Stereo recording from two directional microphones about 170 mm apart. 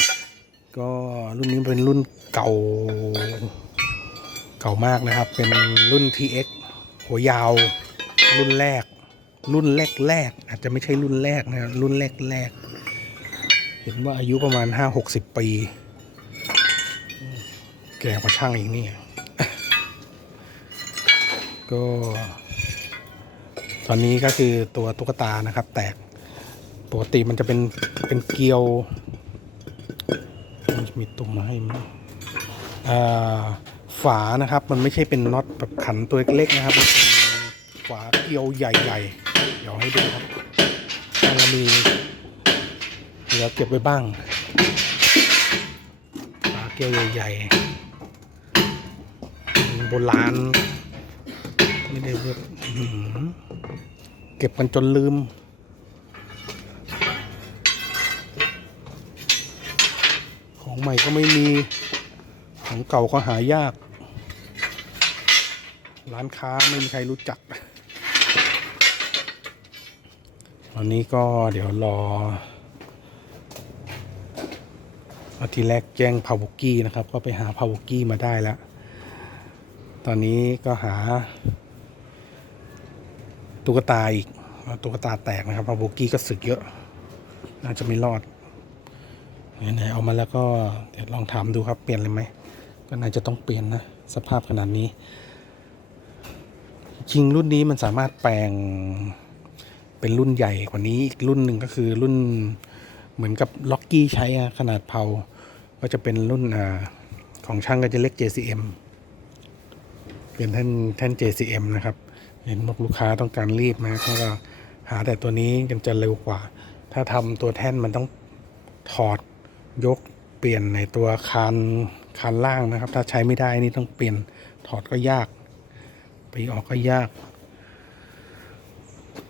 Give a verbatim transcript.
ก็รุ่นนี้เป็นรุ่นเก่าเก่ามากนะครับเป็นรุ่น ที เอ็กซ์ หัวยาวรุ่นแรกรุ่นแรกแรกอาจจะไม่ใช่รุ่นแรกนะรุ่นแรกแรกเห็นว่าอายุประมาณห้าหกสิบปีแก่กว่าช่างอีกนี่ก็ตอนนี้ก็คือตัวตุ๊กตานะครับแตกปกติมันจะเป็นเป็นเกลียวมีตุ่มมาให้มั้ยฝานะครับมันไม่ใช่เป็นน็อตแบบขันตัวเล็กๆนะครับมันเป็นฝาเกลียวใหญ่ๆเดี๋ยวให้ดูครับเรามีเหลือเก็บไว้บ้างฝาเกลียวใหญ่ๆโบราณไม่ได้แบบเก็บกันจนลืมของใหม่ก็ไม่มีของเก่าก็หายากร้านค้าไม่มีใครรู้จักตอนนี้ก็เดี๋ยวรออาทีแรกแจ้งพาวเวอร์กี้นะครับก็ไปหาพาวเวอร์กี้มาได้แล้วตอนนี้ก็หาตุ๊กตาอีกตุ๊กตาแตกนะครับพาวเวอร์กี้ก็สึกเยอะน่าจะไม่รอดไหนๆเอามาแล้วก็เดี๋ยวลองถามดูครับเปลี่ยนเลยไหมก็น่าจะต้องเปลี่ยนนะสภาพขนาดนี้จริงรุ่นนี้มันสามารถแปลงเป็นรุ่นใหญ่กว่านี้อีกรุ่นหนึ่งก็คือรุ่นเหมือนกับล็อกกี้ใช้ขนาดเผาก็จะเป็นรุ่นอ่าของช่างก็จะเรียก เจ ซี เอ็ม เป็นแท่นแท่น เจ ซี เอ็ม นะครับเห็นลูกค้าต้องการรีบนะเขาก็หาแต่ตัวนี้กันจะเร็วกว่าถ้าทำตัวแท่นมันต้องถอดยกเปลี่ยนในตัวคานคานล่างนะครับถ้าใช้ไม่ได้นี่ต้องเปลี่ยนถอดก็ยากไปออกก็ยาก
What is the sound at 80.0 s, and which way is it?
Speech, 20° left (ahead or behind).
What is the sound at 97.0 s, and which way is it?
Speech, 20° left (ahead or behind).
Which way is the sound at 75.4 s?
20° left (ahead or behind).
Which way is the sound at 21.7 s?
20° left (ahead or behind).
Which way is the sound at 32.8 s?
30° left (ahead or behind).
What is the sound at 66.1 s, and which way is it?
Speech, 20° left (ahead or behind).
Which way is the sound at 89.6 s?
35° left (ahead or behind).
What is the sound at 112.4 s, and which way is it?
Speech, 35° left (ahead or behind).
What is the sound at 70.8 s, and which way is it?
Speech, 25° left (ahead or behind).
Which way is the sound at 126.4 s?
25° left (ahead or behind).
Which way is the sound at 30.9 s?
30° left (ahead or behind).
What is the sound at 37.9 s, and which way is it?
Speech, 20° left (ahead or behind).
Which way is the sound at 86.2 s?
20° left (ahead or behind).